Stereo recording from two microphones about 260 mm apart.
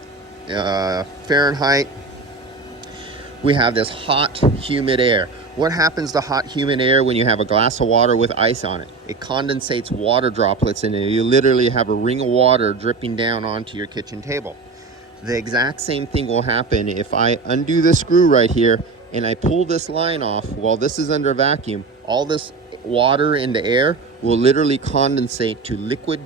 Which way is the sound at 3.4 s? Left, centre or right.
Centre.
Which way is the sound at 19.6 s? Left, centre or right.
Right.